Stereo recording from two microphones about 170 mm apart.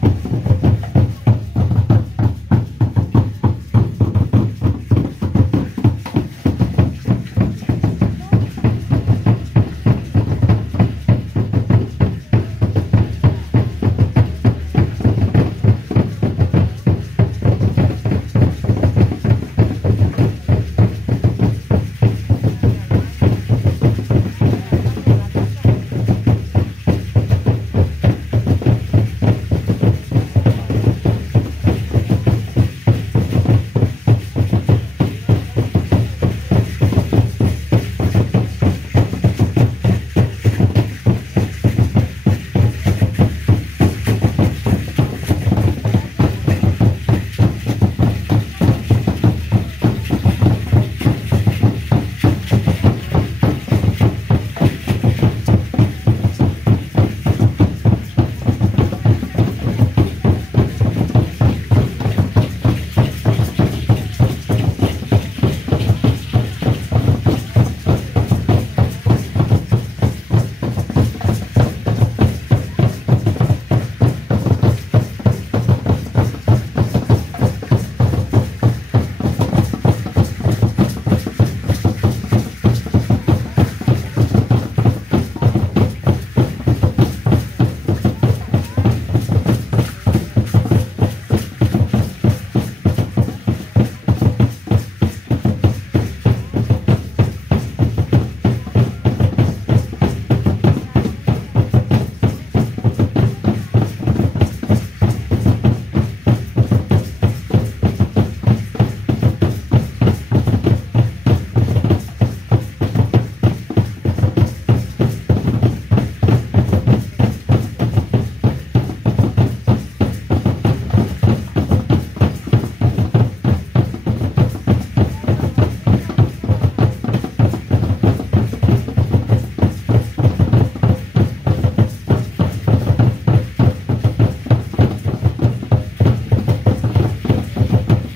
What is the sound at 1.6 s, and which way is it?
Music, 30° right (ahead or behind).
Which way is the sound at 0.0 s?
50° right (ahead or behind).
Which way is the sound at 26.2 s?
50° right (ahead or behind).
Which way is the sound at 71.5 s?
35° right (ahead or behind).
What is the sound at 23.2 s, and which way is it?
Music, 45° right (ahead or behind).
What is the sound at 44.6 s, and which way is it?
Music, 35° right (ahead or behind).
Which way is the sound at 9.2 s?
55° right (ahead or behind).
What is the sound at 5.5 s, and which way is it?
Music, 50° right (ahead or behind).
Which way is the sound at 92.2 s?
40° right (ahead or behind).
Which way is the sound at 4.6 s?
50° right (ahead or behind).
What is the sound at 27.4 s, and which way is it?
Music, 50° right (ahead or behind).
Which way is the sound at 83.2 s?
35° right (ahead or behind).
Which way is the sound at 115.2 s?
45° right (ahead or behind).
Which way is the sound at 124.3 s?
35° right (ahead or behind).